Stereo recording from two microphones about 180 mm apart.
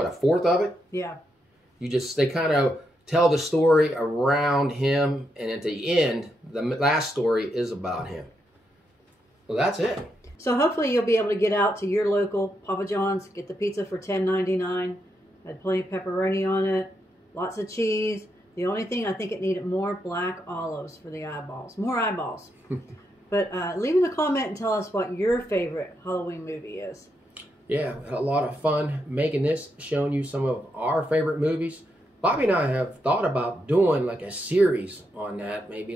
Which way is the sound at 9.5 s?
Centre (ahead or behind).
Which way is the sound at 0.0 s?
Centre (ahead or behind).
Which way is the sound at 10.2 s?
15° left (ahead or behind).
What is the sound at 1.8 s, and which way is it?
Speech, centre (ahead or behind).